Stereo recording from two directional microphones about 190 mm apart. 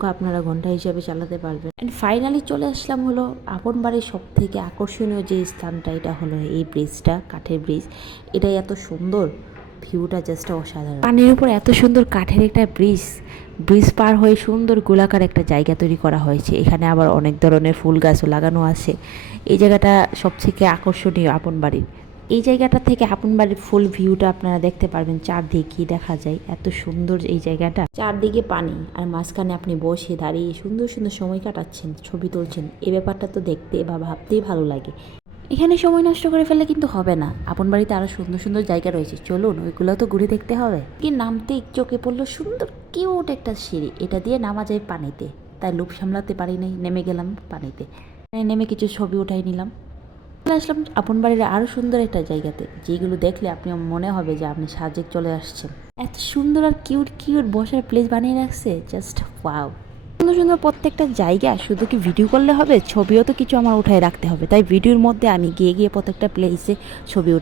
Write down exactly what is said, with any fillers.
আপনারা ঘন্টা হিসাবে চালাতে পারবেন। অ্যান্ড ফাইনালি চলে আসলাম হলো আপন বাড়ির সব থেকে আকর্ষণীয় যে স্থানটা, এটা হলো এই ব্রিজটা, কাঠের ব্রিজ। এটাই এত সুন্দর, ভিউটা জাস্ট অসাধারণ। পানির উপর এত সুন্দর কাঠের একটা ব্রিজ, ব্রিজ পার হয়ে সুন্দর গোলাকার একটা জায়গা তৈরি করা হয়েছে। এখানে আবার অনেক ধরনের ফুল গাছও লাগানো আছে। এই জায়গাটা সবথেকে আকর্ষণীয় আপন বাড়ির। এই জায়গাটা থেকে আপন বাড়ির ফুল ভিউটা আপনারা দেখতে পারবেন, চারদিকে দেখা যায় এত সুন্দর এই জায়গাটা। চারদিকে পানি আর মাঝখানে আপনি বসে দাঁড়িয়ে সুন্দর সুন্দর সময় কাটাচ্ছেন, ছবি তুলছেন। এই ব্যাপারটা তো দেখতে বা ভাবতেই ভালো লাগে। এখানে সময় নষ্ট করে ফেললে কিন্তু হবে না, আপন বাড়িতে আরও সুন্দর সুন্দর জায়গা রয়েছে, চলুন ওইগুলো তো ঘুরে দেখতে হবে। কি নামতেই চোখে পড়লো সুন্দর কিউট একটা সিঁড়ি, এটা দিয়ে নামা যায় পানিতে। তাই লোভ সামলাতে পারি নাই, নেমে গেলাম পানিতে। নেমে কিছু ছবি উঠাই নিলাম। আসলাম আপন বাড়ির আরও সুন্দর একটা জায়গাতে, যেগুলো দেখলে আপনি মনে হবে যে আপনি সাজেক চলে আসছেন। এত সুন্দর আর কিউট কিউট বসার প্লেস বানিয়ে রাখছে, জাস্ট ওয়াও। সুন্দর সুন্দর প্রত্যেকটা জায়গা শুধু কি ভিডিও করলে হবে, ছবিও তো কিছু আমার উঠায় রাখতে হবে। তাই ভিডিওর মধ্যে আমি গিয়ে গিয়ে প্রত্যেকটা প্লেসে ছবি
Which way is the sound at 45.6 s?
20° right (ahead or behind).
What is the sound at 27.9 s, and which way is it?
A woman's voice, 25° right (ahead or behind).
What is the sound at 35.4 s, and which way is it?
A woman's voice, 35° right (ahead or behind).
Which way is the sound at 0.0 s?
30° right (ahead or behind).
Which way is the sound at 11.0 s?
45° right (ahead or behind).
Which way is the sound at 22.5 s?
40° right (ahead or behind).